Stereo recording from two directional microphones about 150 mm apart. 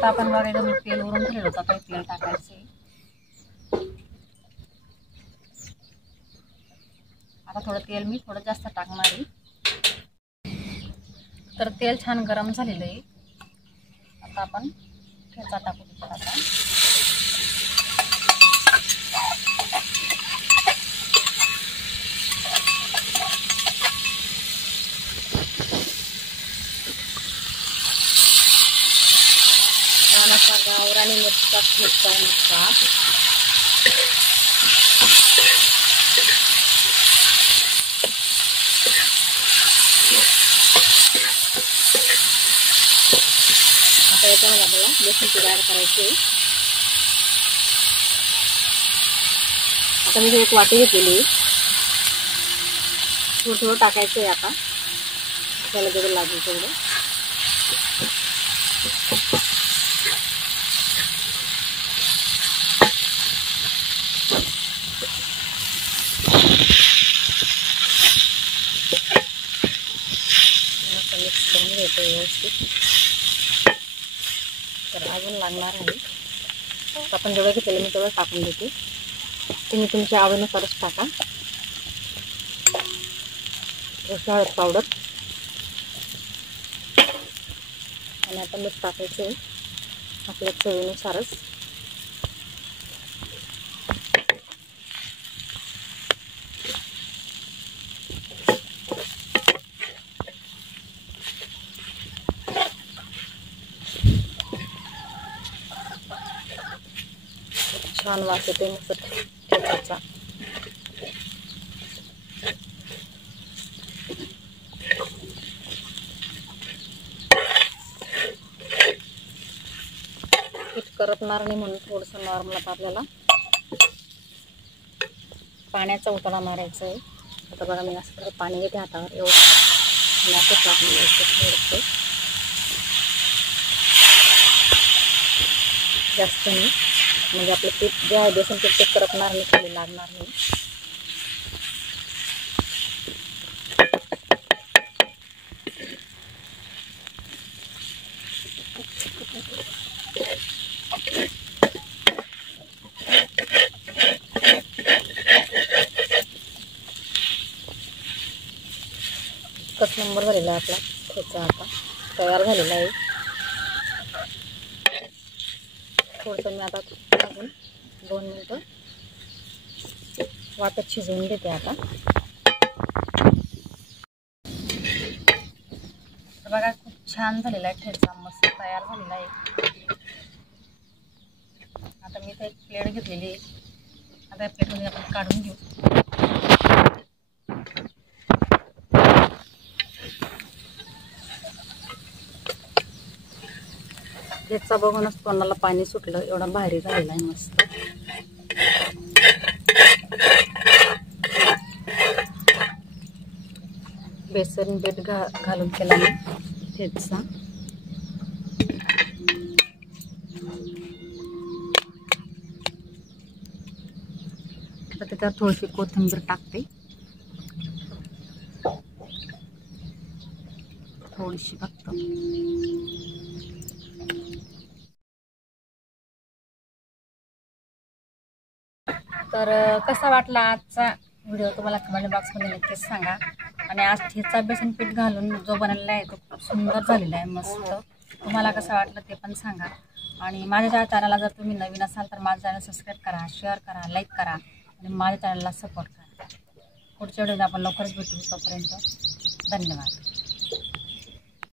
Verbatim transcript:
तर आपण बघायचं मी तेल वरून ठेवलं होतं, काही तेल टाकायचे. आता थोडं तेल मी थोडं जास्त टाकणार आहे. तर तेल छान गरम झालेलं आहे. आता आपण ठेचा टाकू त्याच्यात. आता असा गावरानी मिरचीचा ठेचा मस्त. आता याच्यामध्ये आपल्याला लसूण तयार करायचे. आता मी एक वाटी घेतलेली, थोडं थोडं टाकायचं आहे. आता त्याला जेवढं लागेल तेवढं. मिक्स करून घ्यायचं व्यवस्थित. तर अजून लागणार आहे. आपण जेवढं घेतलेलं मी तेवढं टाकून देते. तुम्ही तुमच्या आवडीनुसारच टाका. जसं हळद पावडर आणि आता मीठ टाकायचं आहे आपल्या चवीनुसारच. छान वास येते मस्त ठेचाचा. पीठ करपणार नाही म्हणून थोडंसं नॉर्मल आता आपल्याला पाण्याचा उतारा मारायचा आहे. आता बघा मी असं थोडं पाणी घेते हातावर एवढं आणि असं टाकून द्यायचं थोडंसं, जास्त नाही. म्हणजे आपलं पीठ जे आहे बेसन पीठ ते करपणार नाही, खाली लागणार नाही. एकच नंबर झालेला आहे आपला ठेचा. आता तयार झालेला आहे. थोडंसं मी आता अजून दोन मिनटं वाटत शिजवून घेते. आता बघा खूप छान झालेला आहे ठेचा, मस्त तयार झालेला आहे. आता मी इथे एक प्लेट घेतलेली आहे. आता या प्लेटमध्ये आपण काढून घेऊ. ठेचा बघूनच तोंडाला पाणी सुटलं, एवढा भारी झालेला आहे मस्त. बेसन पीठ घा घालून केला मी ठेचा. तर त्याच्यावर थोडीशी कोथिंबीर टाकते, थोडीशी फक्त. तर कसा वाटला आजचा व्हिडिओ तुम्हाला कमेंट बॉक्समध्ये नक्कीच सांगा. आणि आज ठेचा बेसन पीठ घालून जो बनवलेला आहे तो खूप सुंदर झालेला आहे मस्त. तुम्हाला कसं वाटलं ते पण सांगा. आणि माझ्या चॅनलला जर तुम्ही नवीन असाल तर माझं चॅनल सबस्क्राईब करा, शेअर करा, लाईक करा आणि माझ्या चॅनलला सपोर्ट करा. पुढच्या व्हिडिओला आपण लवकरच भेटू. तोपर्यंत धन्यवाद.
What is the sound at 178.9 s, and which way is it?
Speech, 50° right (ahead or behind).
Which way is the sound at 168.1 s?
30° right (ahead or behind).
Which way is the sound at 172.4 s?
15° left (ahead or behind).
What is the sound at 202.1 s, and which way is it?
Stir, 15° left (ahead or behind).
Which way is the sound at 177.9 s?
25° left (ahead or behind).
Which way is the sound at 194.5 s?
25° left (ahead or behind).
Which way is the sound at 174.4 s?
25° left (ahead or behind).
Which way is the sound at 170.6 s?
40° right (ahead or behind).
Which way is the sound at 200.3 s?
25° left (ahead or behind).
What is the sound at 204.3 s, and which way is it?
Speech, 25° left (ahead or behind).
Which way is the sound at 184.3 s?
Centre (ahead or behind).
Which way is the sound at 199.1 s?
10° left (ahead or behind).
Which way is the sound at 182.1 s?
10° left (ahead or behind).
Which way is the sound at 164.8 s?
30° left (ahead or behind).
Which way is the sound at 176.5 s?
5° left (ahead or behind).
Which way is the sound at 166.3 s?
35° right (ahead or behind).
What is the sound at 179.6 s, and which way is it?
Dishes, 25° left (ahead or behind).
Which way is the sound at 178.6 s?
5° left (ahead or behind).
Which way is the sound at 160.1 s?
30° right (ahead or behind).